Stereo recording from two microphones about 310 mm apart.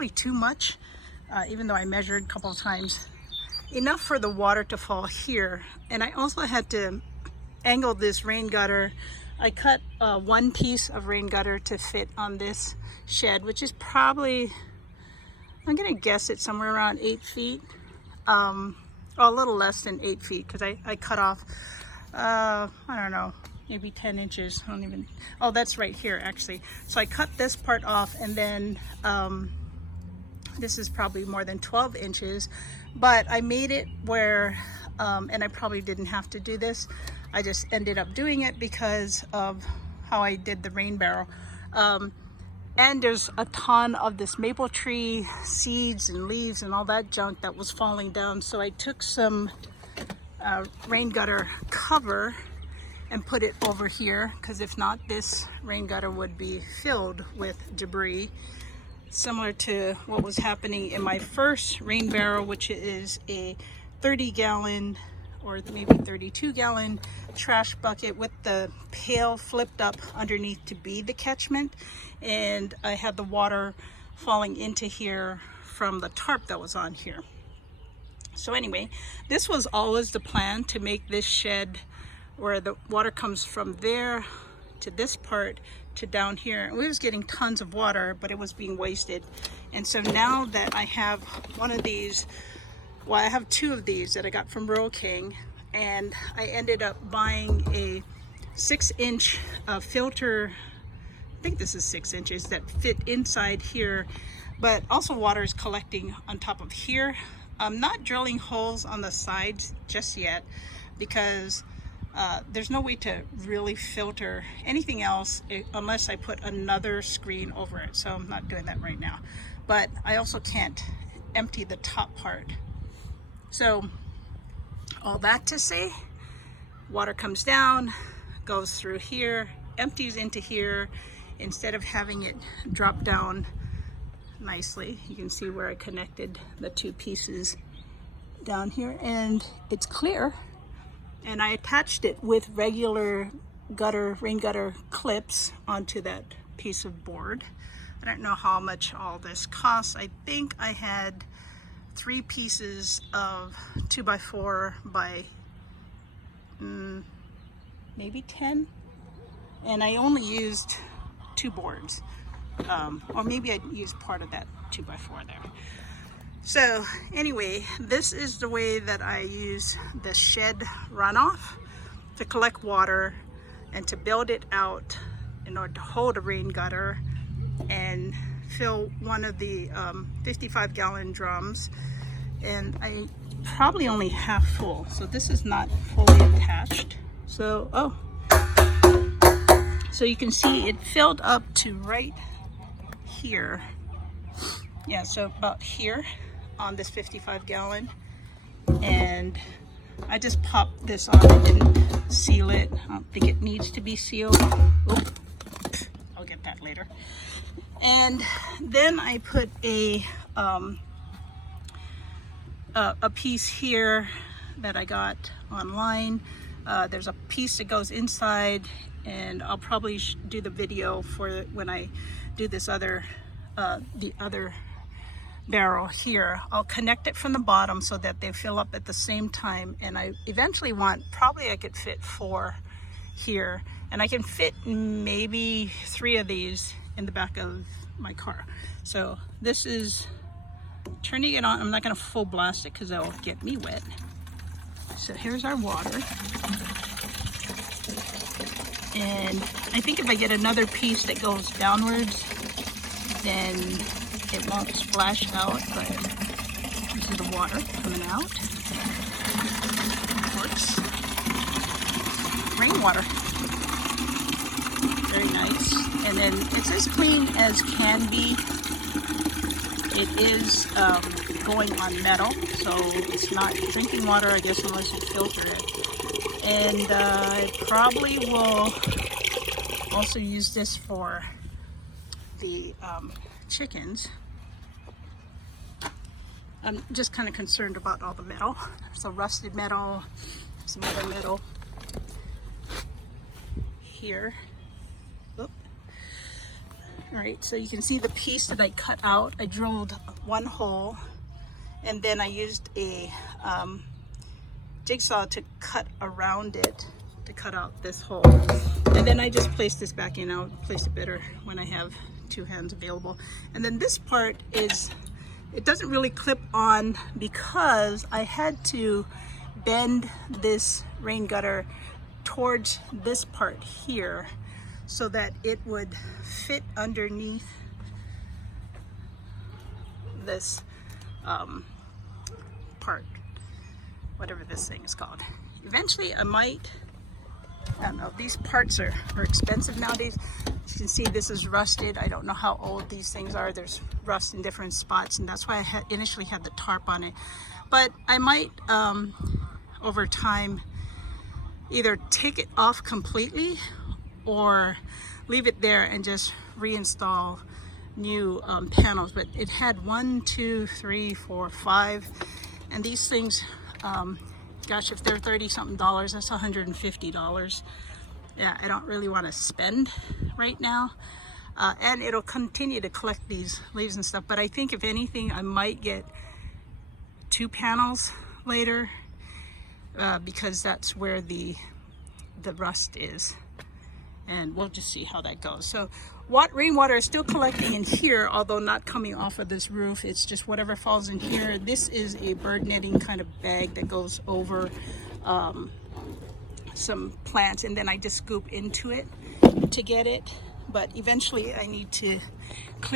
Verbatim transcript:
too much, uh, even though I measured a couple of times. Enough for the water to fall here. And I also had to angle this rain gutter. I cut uh, one piece of rain gutter to fit on this shed, which is probably, I'm gonna guess it's somewhere around eight feet. Um, oh, a little less than eight feet because I, I cut off, uh, I don't know, maybe ten inches. I don't even, oh, that's right here actually. So I cut this part off, and then um, this is probably more than twelve inches, but I made it where, um, and I probably didn't have to do this. I just ended up doing it because of how I did the rain barrel. Um, and there's a ton of this maple tree seeds and leaves and all that junk that was falling down. So I took some uh, rain gutter cover and put it over here, because if not, this rain gutter would be filled with debris, similar to what was happening in my first rain barrel, which is a thirty gallon or maybe thirty-two gallon trash bucket with the pail flipped up underneath to be the catchment. And I had the water falling into here from the tarp that was on here. So anyway, this was always the plan, to make this shed where the water comes from there to this part to down here. And we was getting tons of water, but it was being wasted. And so now that I have one of these, well, I have two of these that I got from Rural King, and I ended up buying a six inch uh, filter. I think this is six inches that fit inside here, but also water is collecting on top of here. I'm not drilling holes on the sides just yet, because uh, there's no way to really filter anything else unless I put another screen over it. So I'm not doing that right now, but I also can't empty the top part. So all that to say, water comes down, goes through here, empties into here, instead of having it drop down nicely. You can see where I connected the two pieces down here, and it's clear. And I attached it with regular gutter, rain gutter clips onto that piece of board. I don't know how much all this costs. I think I had three pieces of two by four by mm, maybe ten, and I only used two boards, um, or maybe I used part of that two by four there. So anyway, this is the way that I use the shed runoff to collect water and to build it out in order to hold a rain gutter and fill one of the um, fifty-five gallon drums. And I probably only half full, so this is not fully attached. So, oh, so you can see it filled up to right here. Yeah, so about here on this fifty-five gallon. And I just popped this on. I didn't seal it. I don't think it needs to be sealed. Oh, I'll get that later. And then I put a um, a, a piece here that I got online. Uh, there's a piece that goes inside, and I'll probably sh do the video for when I do this other, uh, the other barrel here. I'll connect it from the bottom so that they fill up at the same time, and I eventually want, probably I could fit four here, and I can fit maybe three of these in the back of my car. So this is turning it on. I'm not going to full blast it because that will get me wet. So here's our water, and I think if I get another piece that goes downwards, then it won't splash out, but this is the water coming out. Of course, rainwater. Very nice. And then it's as clean as can be. It is um, going on metal, so it's not drinking water, I guess, unless you filter it. And uh, I probably will also use this for the um, chickens. I'm just kind of concerned about all the metal. So rusted metal, some other metal here. Oop. All right, so you can see the piece that I cut out. I drilled one hole, and then I used a um, jigsaw to cut around it to cut out this hole. And then I just placed this back in. I'll place it better when I have two hands available. And then this part is, it doesn't really clip on because I had to bend this rain gutter towards this part here so that it would fit underneath this um, part, whatever this thing is called. Eventually I might, I don't know, these parts are, are expensive nowadays. As you can see, this is rusted. I don't know how old these things are. There's rust in different spots, and that's why I had initially had the tarp on it. But I might, um, over time, either take it off completely or leave it there and just reinstall new um, panels. But it had one, two, three, four, five, and these things, um, gosh, if they're thirty something dollars, that's one hundred fifty dollars. Yeah, I don't really want to spend right now. Uh, and it'll continue to collect these leaves and stuff. But I think if anything, I might get two panels later uh, because that's where the, the rust is. And we'll just see how that goes. So what rainwater is still collecting in here, although not coming off of this roof. It's just whatever falls in here. This is a bird netting kind of bag that goes over um, some plants, and then I just scoop into it to get it. But eventually I need to clear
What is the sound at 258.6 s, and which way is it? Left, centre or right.
Sewing machine, centre.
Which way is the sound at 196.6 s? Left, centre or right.
Centre.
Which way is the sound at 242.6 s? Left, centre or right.
Centre.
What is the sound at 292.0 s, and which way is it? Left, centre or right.
Vehicle, centre.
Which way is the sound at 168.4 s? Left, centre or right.
Centre.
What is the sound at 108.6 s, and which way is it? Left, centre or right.
Speech, centre.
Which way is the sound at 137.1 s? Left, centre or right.
Centre.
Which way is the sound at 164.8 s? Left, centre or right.
Centre.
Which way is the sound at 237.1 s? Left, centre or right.
Centre.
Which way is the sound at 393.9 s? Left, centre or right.
Left.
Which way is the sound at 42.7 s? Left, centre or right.
Centre.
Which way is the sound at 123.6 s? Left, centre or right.
Centre.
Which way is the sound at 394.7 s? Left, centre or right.
Centre.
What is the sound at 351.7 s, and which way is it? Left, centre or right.
Speech, centre.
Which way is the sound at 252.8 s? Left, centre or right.
Centre.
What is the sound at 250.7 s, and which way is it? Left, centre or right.
Speech, centre.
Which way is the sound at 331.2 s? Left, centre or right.
Centre.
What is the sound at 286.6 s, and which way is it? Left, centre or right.
Speech, centre.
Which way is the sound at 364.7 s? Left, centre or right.
Centre.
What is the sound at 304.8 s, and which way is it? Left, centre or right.
Speech, centre.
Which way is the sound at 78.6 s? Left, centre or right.
Centre.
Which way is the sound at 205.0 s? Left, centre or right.
Centre.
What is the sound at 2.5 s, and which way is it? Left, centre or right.
Speech, centre.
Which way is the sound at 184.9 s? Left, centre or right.
Centre.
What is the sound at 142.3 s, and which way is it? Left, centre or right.
A woman's voice, centre.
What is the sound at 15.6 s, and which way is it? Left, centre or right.
Speech, centre.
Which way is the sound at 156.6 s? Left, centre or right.
Centre.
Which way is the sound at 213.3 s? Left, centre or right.
Centre.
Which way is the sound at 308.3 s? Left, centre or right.
Centre.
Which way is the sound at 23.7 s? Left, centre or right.
Left.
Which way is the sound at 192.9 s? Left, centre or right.
Centre.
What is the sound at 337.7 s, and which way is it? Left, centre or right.
Speech, centre.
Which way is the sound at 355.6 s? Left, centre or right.
Centre.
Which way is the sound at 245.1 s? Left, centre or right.
Centre.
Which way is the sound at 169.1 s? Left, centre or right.
Centre.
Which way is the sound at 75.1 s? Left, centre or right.
Centre.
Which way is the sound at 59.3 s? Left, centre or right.
Centre.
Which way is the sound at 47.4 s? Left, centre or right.
Centre.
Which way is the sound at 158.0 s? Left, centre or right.
Centre.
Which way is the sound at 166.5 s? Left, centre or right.
Centre.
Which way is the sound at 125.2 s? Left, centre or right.
Centre.